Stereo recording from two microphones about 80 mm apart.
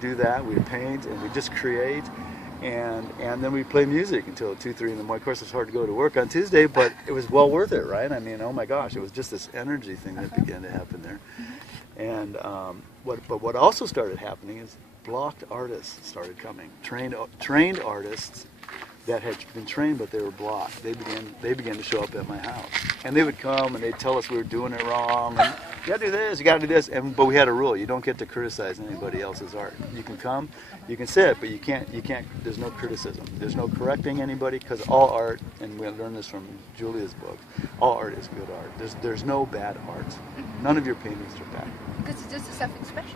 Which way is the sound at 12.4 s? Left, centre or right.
Centre.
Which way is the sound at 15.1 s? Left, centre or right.
Centre.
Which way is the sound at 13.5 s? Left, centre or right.
Left.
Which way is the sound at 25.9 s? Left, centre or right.
Centre.